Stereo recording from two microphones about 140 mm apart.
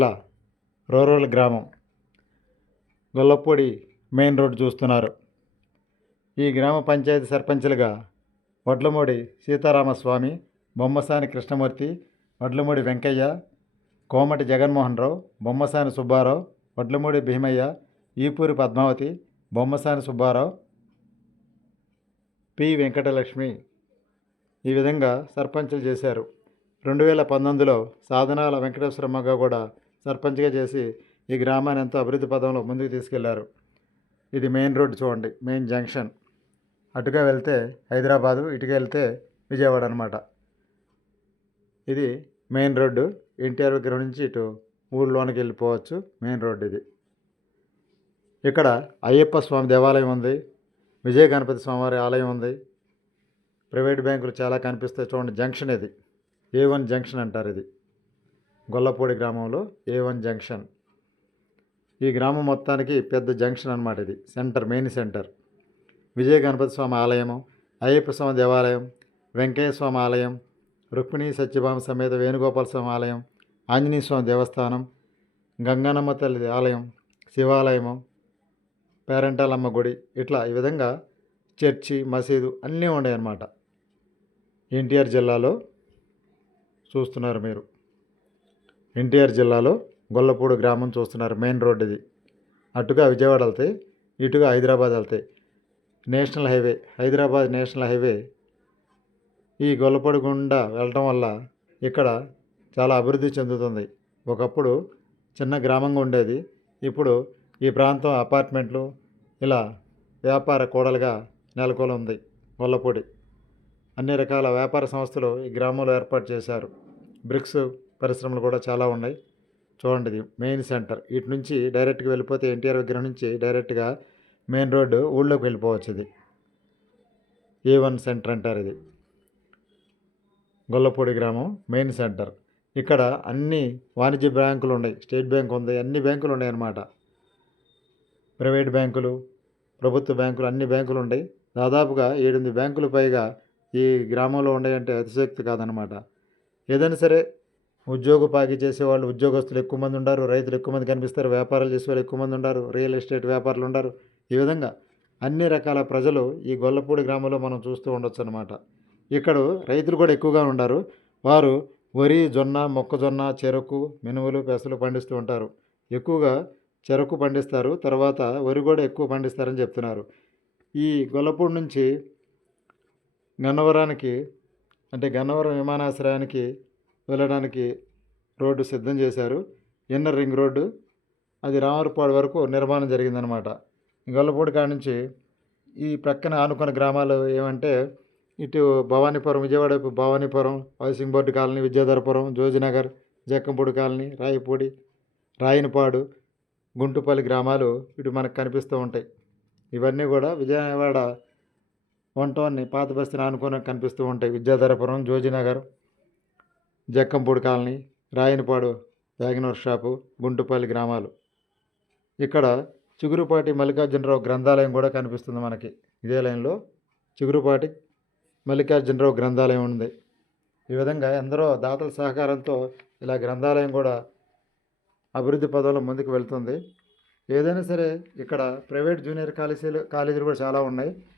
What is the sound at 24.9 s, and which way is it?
A man's voice, 40° left (ahead or behind).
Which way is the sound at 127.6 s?
35° left (ahead or behind).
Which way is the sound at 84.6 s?
45° left (ahead or behind).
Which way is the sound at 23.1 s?
45° left (ahead or behind).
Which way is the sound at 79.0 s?
45° left (ahead or behind).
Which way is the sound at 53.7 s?
30° left (ahead or behind).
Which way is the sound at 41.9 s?
25° left (ahead or behind).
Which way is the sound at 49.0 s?
45° left (ahead or behind).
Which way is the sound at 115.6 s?
35° left (ahead or behind).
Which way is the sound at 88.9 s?
40° left (ahead or behind).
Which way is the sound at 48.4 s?
25° left (ahead or behind).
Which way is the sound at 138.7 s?
35° left (ahead or behind).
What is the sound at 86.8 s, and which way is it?
A man's voice, 40° left (ahead or behind).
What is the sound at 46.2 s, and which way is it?
Speech, 30° left (ahead or behind).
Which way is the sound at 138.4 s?
35° left (ahead or behind).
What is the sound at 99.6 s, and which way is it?
Speech, 40° left (ahead or behind).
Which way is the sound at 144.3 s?
30° left (ahead or behind).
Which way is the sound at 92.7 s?
30° left (ahead or behind).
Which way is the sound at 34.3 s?
30° left (ahead or behind).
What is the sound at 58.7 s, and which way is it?
A man's voice, 30° left (ahead or behind).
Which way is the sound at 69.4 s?
40° left (ahead or behind).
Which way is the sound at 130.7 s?
40° left (ahead or behind).